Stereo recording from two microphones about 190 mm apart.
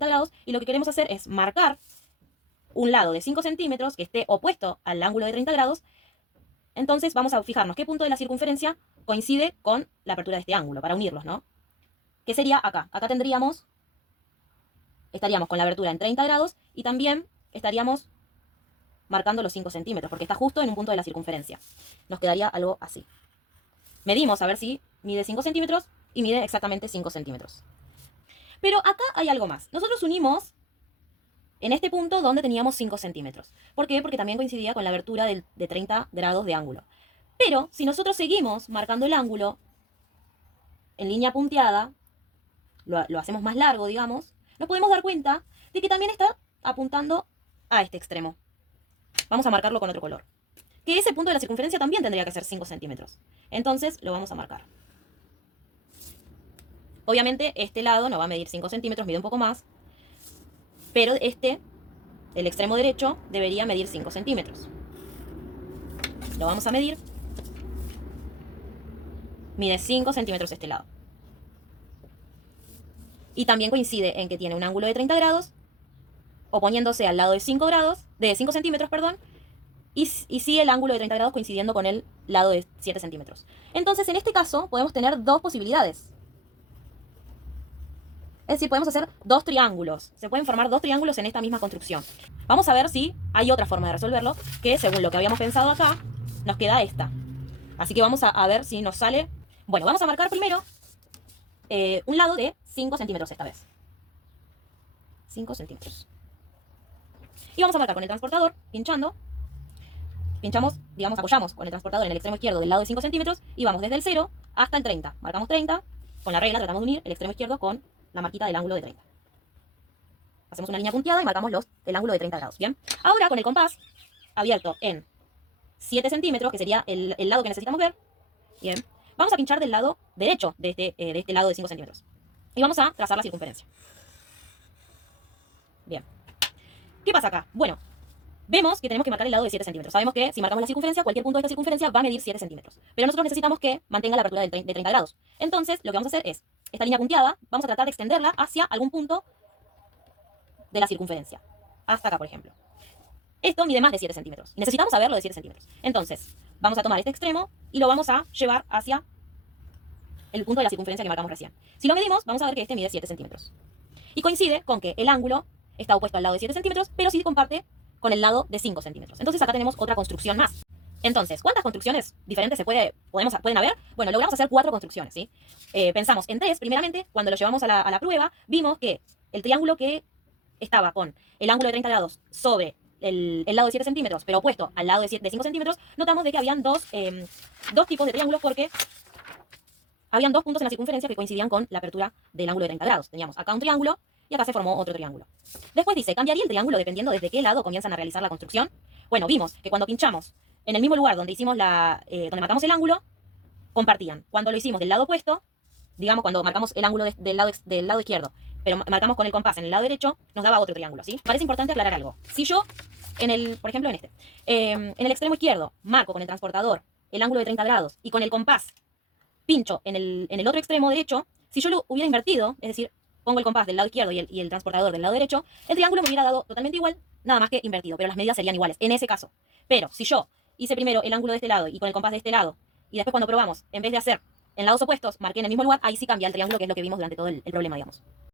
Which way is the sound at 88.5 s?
15° right (ahead or behind).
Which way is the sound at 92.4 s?
35° left (ahead or behind).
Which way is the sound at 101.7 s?
35° right (ahead or behind).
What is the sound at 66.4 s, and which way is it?
Speech, 35° right (ahead or behind).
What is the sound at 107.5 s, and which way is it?
Speech, 35° right (ahead or behind).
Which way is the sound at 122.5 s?
35° right (ahead or behind).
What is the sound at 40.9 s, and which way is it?
A woman's voice, 30° right (ahead or behind).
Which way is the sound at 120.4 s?
30° right (ahead or behind).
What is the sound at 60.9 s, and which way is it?
Speech, 35° right (ahead or behind).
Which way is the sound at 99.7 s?
30° right (ahead or behind).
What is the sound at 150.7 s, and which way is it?
A woman's voice, 30° right (ahead or behind).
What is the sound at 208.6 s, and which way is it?
Speech, 40° right (ahead or behind).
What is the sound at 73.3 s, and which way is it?
A woman's voice, 35° right (ahead or behind).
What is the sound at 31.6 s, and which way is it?
Speech, 35° right (ahead or behind).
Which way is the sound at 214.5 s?
30° right (ahead or behind).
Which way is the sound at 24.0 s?
30° left (ahead or behind).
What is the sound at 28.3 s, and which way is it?
Speech, 35° right (ahead or behind).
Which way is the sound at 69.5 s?
35° right (ahead or behind).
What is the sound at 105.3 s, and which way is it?
Speech, 30° right (ahead or behind).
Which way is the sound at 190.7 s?
35° right (ahead or behind).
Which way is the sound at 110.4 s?
30° right (ahead or behind).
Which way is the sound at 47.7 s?
40° right (ahead or behind).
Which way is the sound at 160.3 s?
35° right (ahead or behind).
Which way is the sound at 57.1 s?
35° right (ahead or behind).